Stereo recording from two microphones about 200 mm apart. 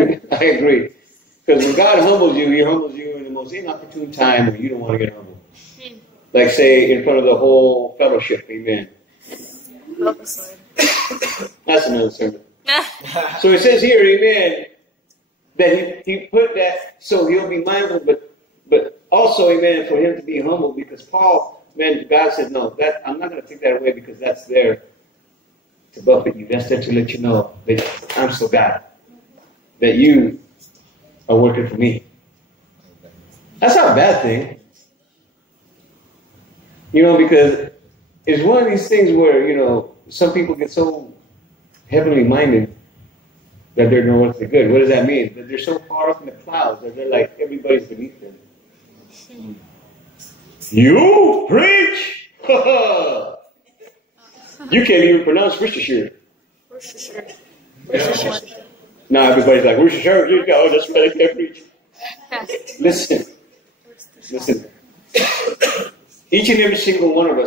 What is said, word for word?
I agree. Because when God humbles you, He humbles you in the most inopportune time when you don't want to get humbled. Like, say, in front of the whole fellowship. Amen. That's another sermon. So it says here, amen, that he, he put that so he'll be mindful, but but also, amen, for him to be humble, because Paul, man, God said, no, that I'm not going to take that away because that's there to buffet you. That's there to let you know that I'm still God. That you are working for me. That's not a bad thing. You know, because it's one of these things where, you know, some people get so heavenly minded that they're no earthly good. What does that mean? That they're so far up in the clouds that they're like everybody's beneath them. You preach? You can't even pronounce Worcestershire. Worcestershire. Worcestershire. Now everybody's like, Worcestershire, you go, that's why they can't preach. Listen. Listen. Each and every single one of us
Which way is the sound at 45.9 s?
55° left (ahead or behind).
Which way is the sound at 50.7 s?
50° left (ahead or behind).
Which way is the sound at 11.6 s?
50° left (ahead or behind).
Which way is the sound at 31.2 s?
50° left (ahead or behind).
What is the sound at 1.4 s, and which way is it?
A man's voice, 50° left (ahead or behind).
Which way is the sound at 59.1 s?
50° left (ahead or behind).